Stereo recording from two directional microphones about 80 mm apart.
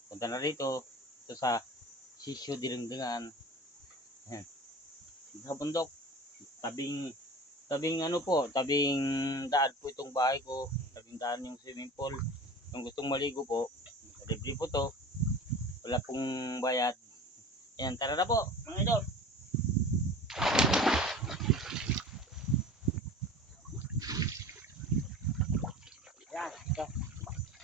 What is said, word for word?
Punta na rito. Ito sa Sisyo Dilingdingan. Ayan. Sa bundok. Tabing, tabing ano po, tabing daan po itong bahay ko. Tabing daan yung swimming pool. Kung gustong maligo po, libre po to. Wala pong bayad. Ayan, tara na po, mga idol. Ayan, ito.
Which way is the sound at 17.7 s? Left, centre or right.
Left.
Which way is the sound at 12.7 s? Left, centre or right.
Left.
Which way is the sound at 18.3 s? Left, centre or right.
Left.